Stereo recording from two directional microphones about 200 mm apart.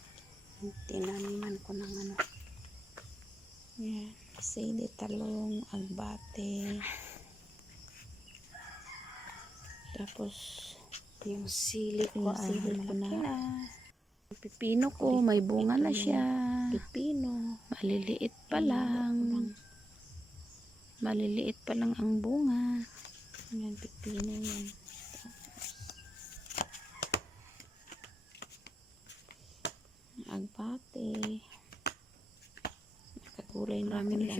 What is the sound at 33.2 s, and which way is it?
Speech, centre (ahead or behind).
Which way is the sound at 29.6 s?
65° left (ahead or behind).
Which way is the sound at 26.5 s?
35° left (ahead or behind).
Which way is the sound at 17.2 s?
Centre (ahead or behind).